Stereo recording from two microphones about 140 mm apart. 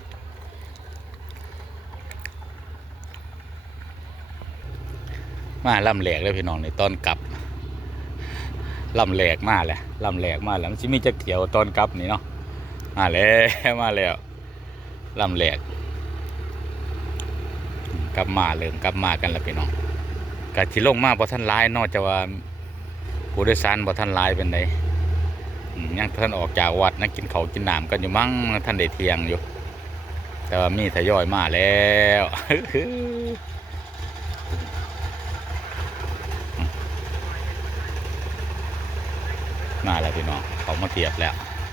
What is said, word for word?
มาลำแหลกเลยพี่น้องในตอนกลับลำแหลกมาแล้วลำแหลกมาแล้วมันจะมีจักเที่ยวตอนกลับนี่เนาะมาแล้วมาแล้วลำแหลกกลับมาเริ่มกลับมากันแล้วพี่น้องกะที่ลงมาบ่ทันหลายนอกจากว่าผู้โดยสารบ่ทันหลายเป็นไดยังท่านออกจากวัดนั่งกินข้าวกินน้ำกันอยู่มั้งท่านได้เที่ยงอยู่แต่ว่ามีทยอยมาแล้วมาแล้วพี่น้องเขามาเทียบแล้ว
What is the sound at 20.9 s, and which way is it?
Speech, 15° left (ahead or behind).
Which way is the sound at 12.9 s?
10° left (ahead or behind).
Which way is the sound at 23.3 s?
15° left (ahead or behind).